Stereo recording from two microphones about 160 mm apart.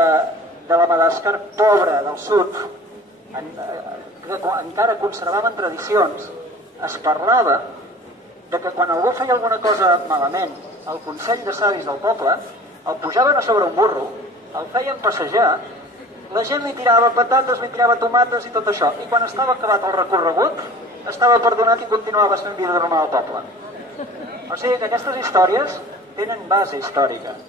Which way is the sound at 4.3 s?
20° right (ahead or behind).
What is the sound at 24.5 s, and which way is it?
A man's voice, 20° right (ahead or behind).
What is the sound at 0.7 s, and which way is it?
A man's voice, 15° right (ahead or behind).